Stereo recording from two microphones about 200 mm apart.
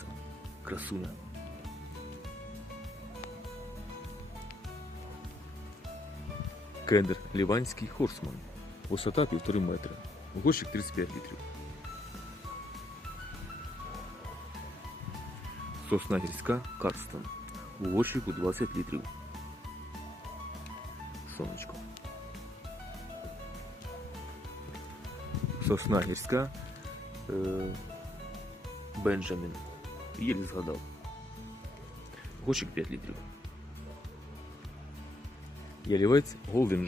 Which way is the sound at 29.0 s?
5° right (ahead or behind).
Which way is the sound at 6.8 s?
20° left (ahead or behind).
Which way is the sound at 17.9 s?
10° right (ahead or behind).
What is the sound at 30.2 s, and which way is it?
Speech, 10° left (ahead or behind).